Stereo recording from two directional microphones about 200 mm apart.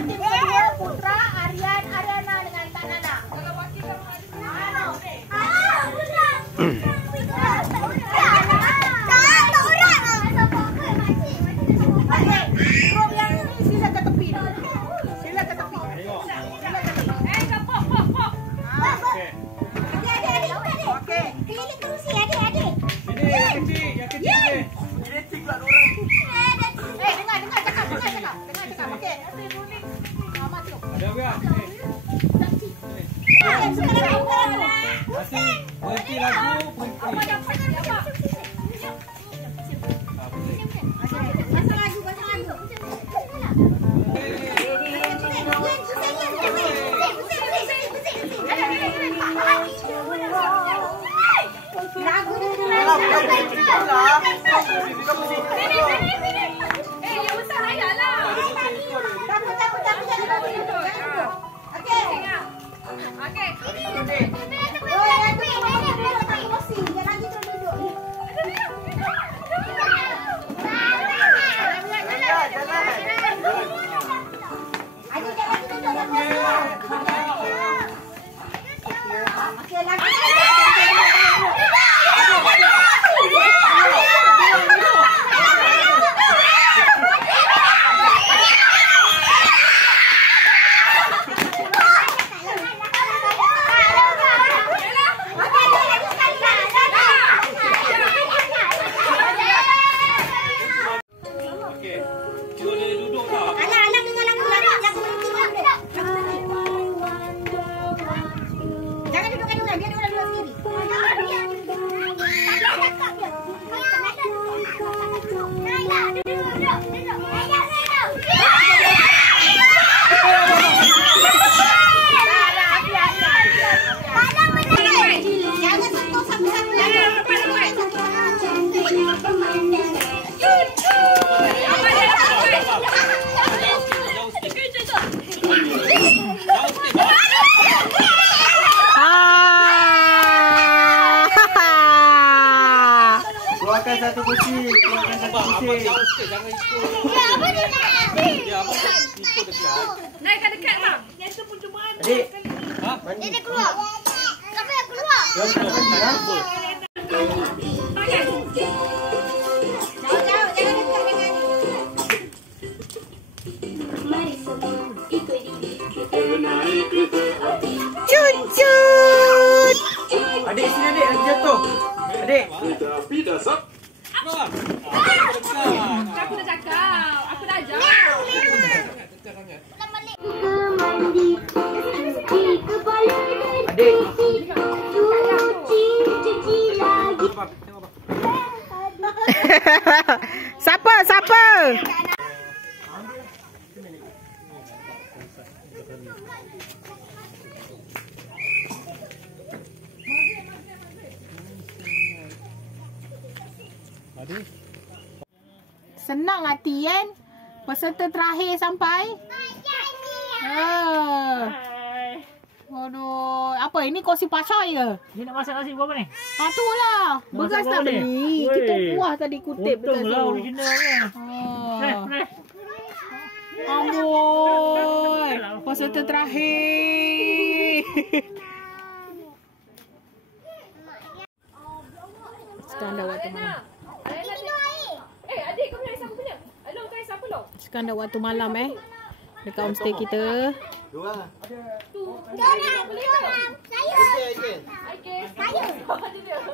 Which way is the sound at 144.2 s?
25° left (ahead or behind).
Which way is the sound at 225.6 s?
35° left (ahead or behind).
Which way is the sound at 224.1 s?
30° left (ahead or behind).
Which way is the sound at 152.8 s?
10° left (ahead or behind).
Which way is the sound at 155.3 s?
25° left (ahead or behind).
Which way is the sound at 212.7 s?
20° left (ahead or behind).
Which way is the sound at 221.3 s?
30° left (ahead or behind).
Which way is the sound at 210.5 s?
20° left (ahead or behind).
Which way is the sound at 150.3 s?
40° right (ahead or behind).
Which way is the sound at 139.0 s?
25° left (ahead or behind).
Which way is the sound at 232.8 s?
20° left (ahead or behind).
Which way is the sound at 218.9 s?
5° left (ahead or behind).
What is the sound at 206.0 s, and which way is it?
Speech, 15° left (ahead or behind).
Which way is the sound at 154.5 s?
15° left (ahead or behind).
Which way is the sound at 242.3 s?
40° left (ahead or behind).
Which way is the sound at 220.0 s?
30° left (ahead or behind).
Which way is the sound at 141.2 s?
25° left (ahead or behind).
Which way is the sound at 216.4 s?
20° left (ahead or behind).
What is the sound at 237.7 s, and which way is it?
Speech, 25° left (ahead or behind).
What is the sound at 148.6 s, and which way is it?
A child's voice, 25° left (ahead or behind).